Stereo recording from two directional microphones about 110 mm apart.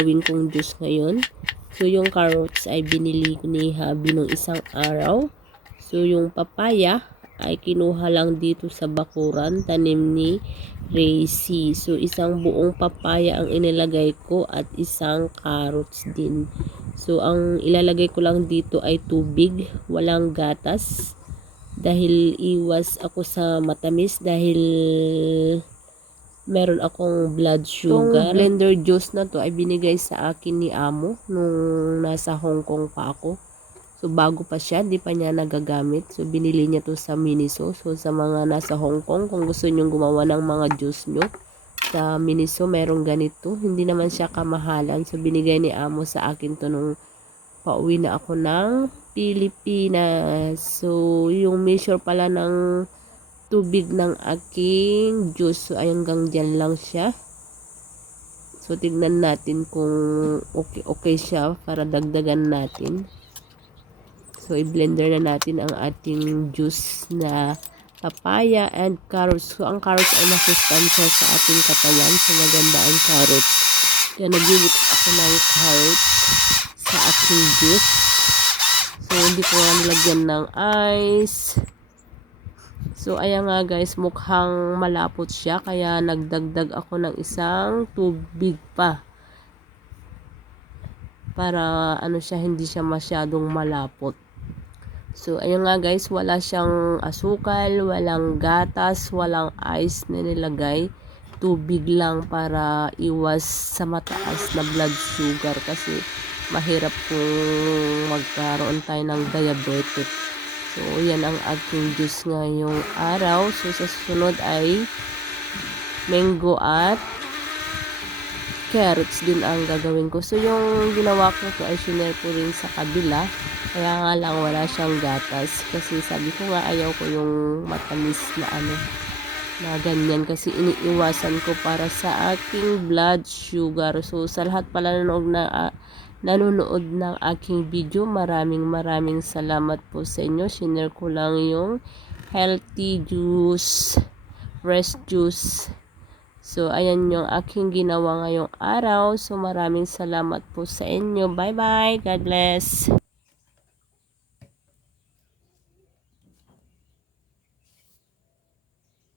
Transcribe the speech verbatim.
gawin kong juice ngayon. So, yung carrots ay binili ko ni hubby nung isang araw. So, yung papaya ay kinuha lang dito sa bakuran, tanim ni Racy. So, isang buong papaya ang inilagay ko at isang carrots din. So, ang ilalagay ko lang dito ay tubig, walang gatas. Dahil iwas ako sa matamis dahil meron akong blood sugar. Itong blender juice na to ay binigay sa akin ni amo nung nasa Hong Kong pa ako. So, bago pa siya, di pa niya nagagamit. So, binili niya to sa Miniso. So, sa mga nasa Hong Kong, kung gusto nyong gumawa ng mga juice nyo, sa Miniso, merong ganito. Hindi naman siya kamahalan. So, binigay ni amo sa akin to nung pauwi na ako ng Pilipinas. So, yung measure pala ng tubig ng aking juice. So, ay hanggang dyan lang siya. So, tignan natin kung okay, okay siya para dagdagan natin. So, i-blender na natin ang ating juice na papaya and carrots. So, ang carrots ay masustansya sa ating katawan. So, maganda ang carrots. Kaya nag-mix ako ng carrots sa ating juice. So, hindi ko nga nilagyan ng ice. So, ayan nga guys, mukhang malapot siya. Kaya nagdagdag ako ng isang tubig pa. Para ano siya, hindi siya masyadong malapot. So, ayan nga guys, wala siyang asukal, walang gatas, walang ice na nilagay. Tubig lang para iwas sa mataas na blood sugar. Kasi mahirap kung magkaroon tayo ng diabetes. So, yan ang aking juice ngayong araw. So, sa susunod ay mango at carrots din ang gagawin ko. So, yung ginawa ko to ay sinare ko rin sa kabila. Kaya nga lang wala siyang gatas. Kasi sabi ko nga ayaw ko yung matamis na ano, na ganyan. Kasi iniiwasan ko para sa aking blood sugar. So, sa lahat pala nanonood na... Uh, nanonood ng aking video, maraming maraming salamat po sa inyo. Sinare ko lang yung healthy juice, fresh juice. So, ayan yung aking ginawa ngayong araw. So, maraming salamat po sa inyo. Bye bye. God bless.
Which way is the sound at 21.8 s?
90° right.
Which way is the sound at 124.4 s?
30° right (ahead or behind).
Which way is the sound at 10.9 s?
90° right.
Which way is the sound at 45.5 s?
90° right.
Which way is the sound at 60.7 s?
90° right.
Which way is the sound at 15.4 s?
90° right.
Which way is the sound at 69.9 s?
5° right (ahead or behind).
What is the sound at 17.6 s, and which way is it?
Speech, 90° right.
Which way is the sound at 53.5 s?
90° right.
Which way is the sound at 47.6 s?
90° right.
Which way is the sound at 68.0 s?
75° right (ahead or behind).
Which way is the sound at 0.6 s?
90° right.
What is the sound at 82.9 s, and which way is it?
Speech, 40° right (ahead or behind).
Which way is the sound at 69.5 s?
80° right.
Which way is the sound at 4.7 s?
65° right (ahead or behind).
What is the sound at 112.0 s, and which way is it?
Speech, 35° right (ahead or behind).